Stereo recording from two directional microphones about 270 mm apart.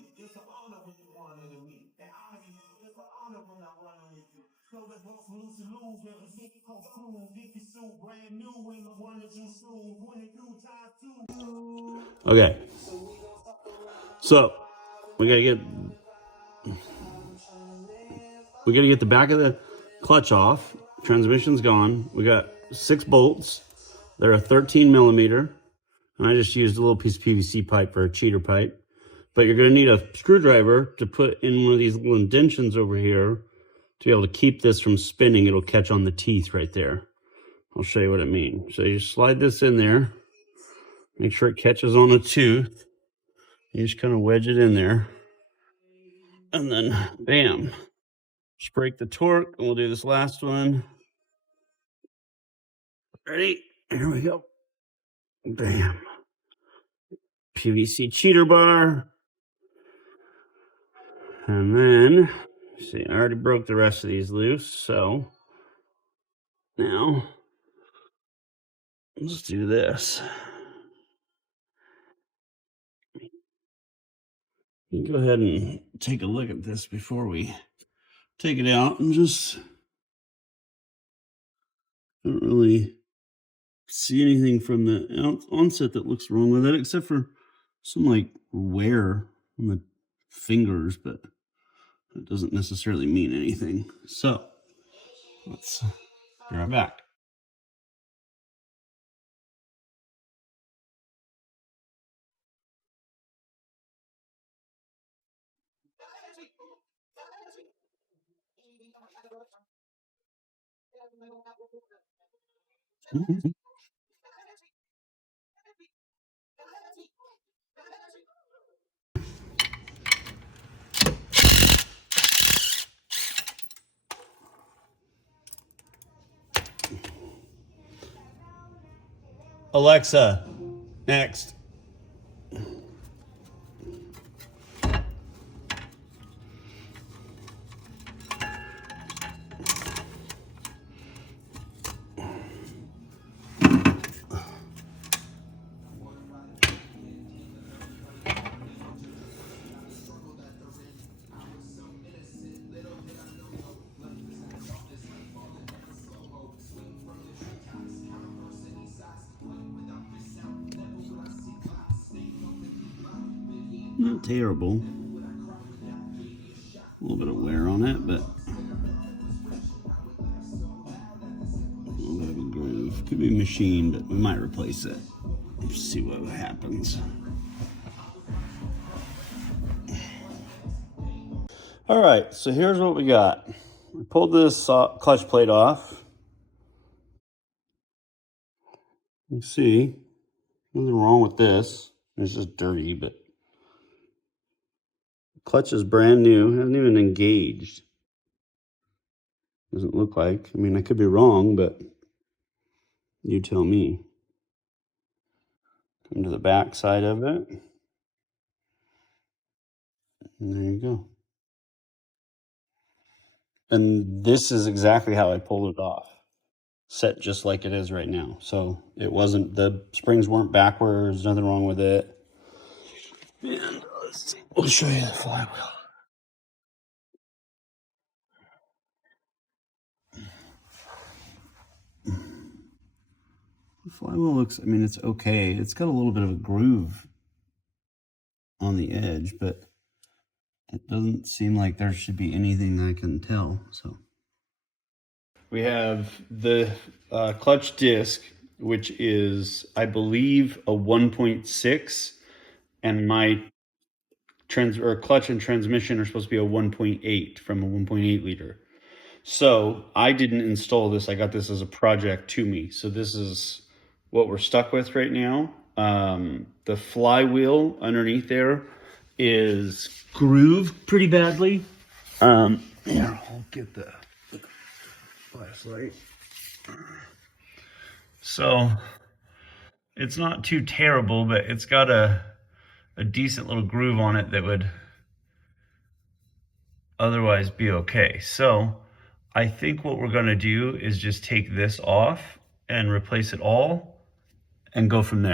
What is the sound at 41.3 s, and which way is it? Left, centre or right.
Speech, centre.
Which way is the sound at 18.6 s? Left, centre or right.
Centre.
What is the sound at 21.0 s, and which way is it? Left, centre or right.
A man's voice, centre.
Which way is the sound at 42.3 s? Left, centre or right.
Right.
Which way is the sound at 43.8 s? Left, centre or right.
Right.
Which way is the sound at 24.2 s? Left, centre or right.
Centre.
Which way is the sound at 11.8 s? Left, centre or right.
Centre.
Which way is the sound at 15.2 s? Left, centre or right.
Centre.